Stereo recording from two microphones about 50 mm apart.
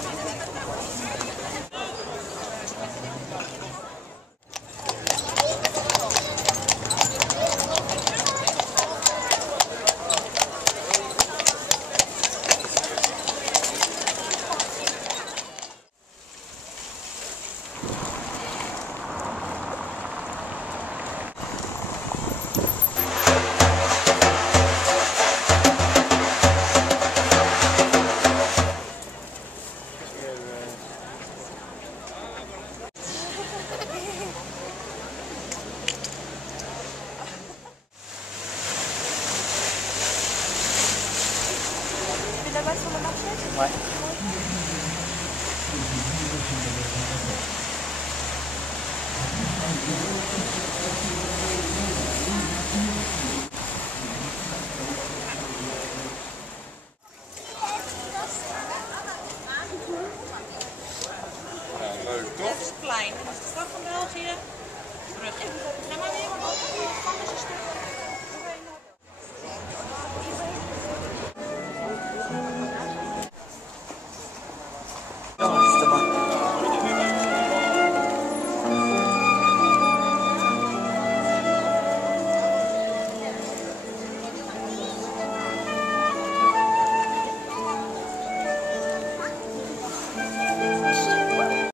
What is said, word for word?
Là-bas sur le marché? Ouais. Ja, leuk toch? Het is klein. Dat is de stad van België. Brugge. Ga maar weer wat anders een stuk.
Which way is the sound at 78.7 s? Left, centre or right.
Centre.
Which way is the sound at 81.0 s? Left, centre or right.
Centre.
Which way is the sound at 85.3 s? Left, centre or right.
Centre.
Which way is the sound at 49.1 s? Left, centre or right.
Centre.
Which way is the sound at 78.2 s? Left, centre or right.
Centre.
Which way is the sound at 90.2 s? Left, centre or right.
Centre.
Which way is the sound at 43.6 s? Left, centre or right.
Right.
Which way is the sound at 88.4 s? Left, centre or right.
Centre.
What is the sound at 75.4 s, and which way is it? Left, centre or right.
Music, centre.